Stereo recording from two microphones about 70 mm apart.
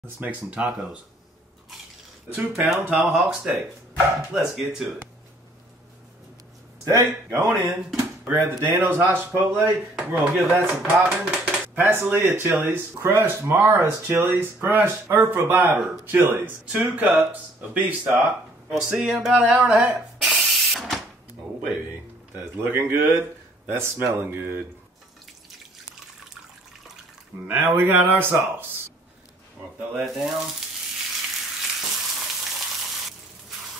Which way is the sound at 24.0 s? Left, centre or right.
Right.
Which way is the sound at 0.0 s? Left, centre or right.
Right.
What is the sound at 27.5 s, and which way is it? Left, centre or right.
Speech, right.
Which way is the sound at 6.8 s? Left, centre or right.
Right.